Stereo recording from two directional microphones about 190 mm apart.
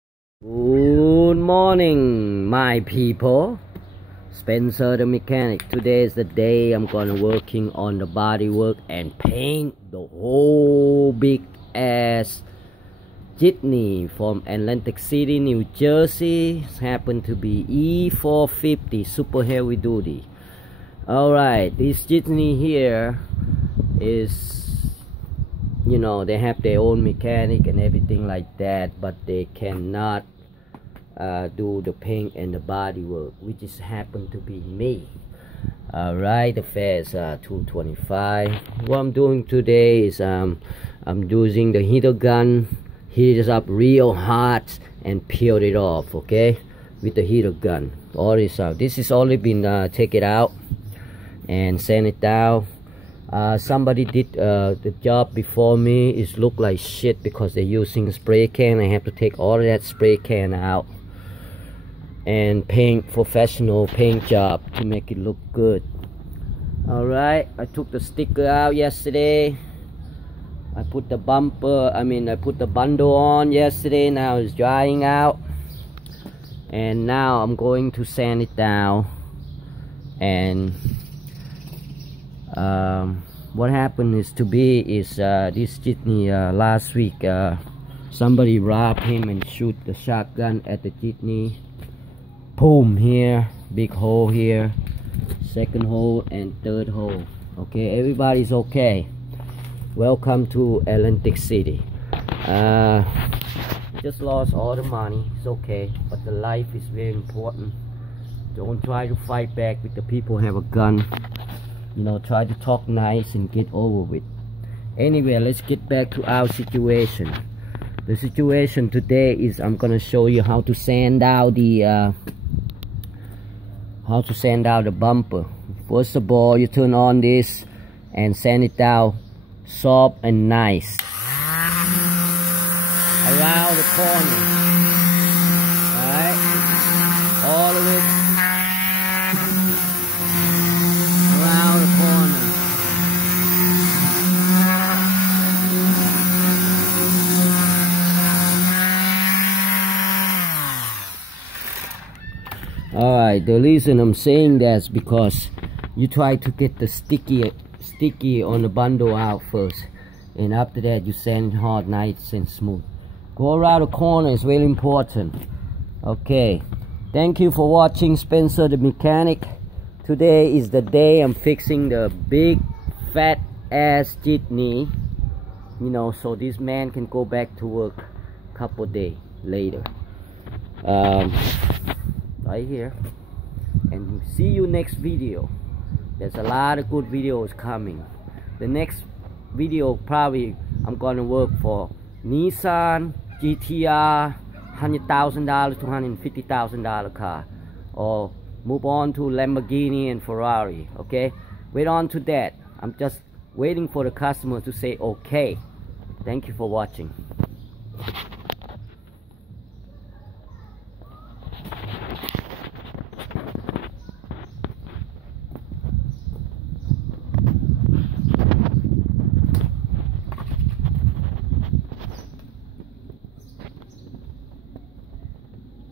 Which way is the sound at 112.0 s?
30° left (ahead or behind).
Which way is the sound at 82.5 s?
5° left (ahead or behind).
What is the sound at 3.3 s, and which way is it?
Speech, 10° right (ahead or behind).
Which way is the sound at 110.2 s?
15° left (ahead or behind).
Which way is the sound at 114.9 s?
55° left (ahead or behind).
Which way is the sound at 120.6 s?
50° right (ahead or behind).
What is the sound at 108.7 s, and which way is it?
Speech, centre (ahead or behind).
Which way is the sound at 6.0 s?
5° right (ahead or behind).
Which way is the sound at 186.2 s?
5° left (ahead or behind).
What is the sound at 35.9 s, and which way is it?
Speech, centre (ahead or behind).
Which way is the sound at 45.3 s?
Centre (ahead or behind).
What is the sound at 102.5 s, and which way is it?
Speech, 50° right (ahead or behind).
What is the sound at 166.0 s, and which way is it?
Speech, 10° right (ahead or behind).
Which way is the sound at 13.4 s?
5° left (ahead or behind).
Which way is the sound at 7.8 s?
5° left (ahead or behind).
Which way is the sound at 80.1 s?
5° left (ahead or behind).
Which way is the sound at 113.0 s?
30° left (ahead or behind).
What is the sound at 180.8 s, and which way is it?
Speech, 35° right (ahead or behind).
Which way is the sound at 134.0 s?
15° left (ahead or behind).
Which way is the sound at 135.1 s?
25° left (ahead or behind).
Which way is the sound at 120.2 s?
30° right (ahead or behind).